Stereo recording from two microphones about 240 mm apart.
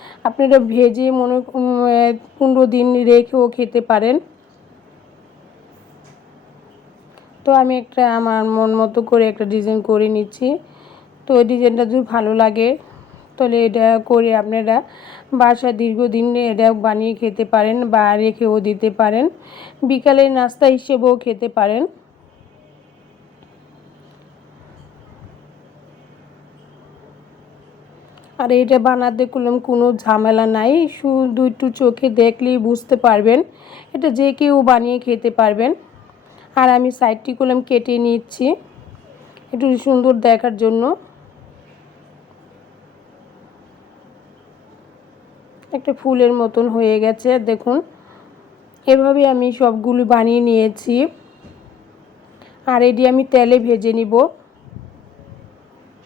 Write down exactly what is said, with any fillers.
আপনারা ভেজে মনে পনেরো দিন রেখেও খেতে পারেন। তো আমি একটা আমার মন মতো করে একটা ডিজাইন করে নিচ্ছি। তো এই ডিজাইনটা যদি ভালো লাগে তাহলে এটা করে আপনারা বাসায় দীর্ঘদিন এটা বানিয়ে খেতে পারেন বা রেখেও দিতে পারেন, বিকালে নাস্তা হিসেবেও খেতে পারেন। আর এটা বানাতে কোনো ঝামেলা নাই, শুধু একটু চোখে দেখলেই বুঝতে পারবেন, এটা যে কেউ বানিয়ে খেতে পারবেন। আর আমি সাইডটি কলম কেটে নিচ্ছি একটু সুন্দর দেখার জন্য। একটা ফুলের মতন হয়ে গেছে দেখুন, এভাবে আমি সবগুলো বানিয়ে নিয়েছি। আর এটি আমি তেলে ভেজে নিব।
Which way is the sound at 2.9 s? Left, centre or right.
Centre.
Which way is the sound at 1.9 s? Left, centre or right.
Centre.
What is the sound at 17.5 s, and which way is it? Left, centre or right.
A woman's voice, centre.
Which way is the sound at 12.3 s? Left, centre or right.
Centre.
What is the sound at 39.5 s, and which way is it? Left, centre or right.
A woman's voice, centre.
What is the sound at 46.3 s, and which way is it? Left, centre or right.
A woman's voice, centre.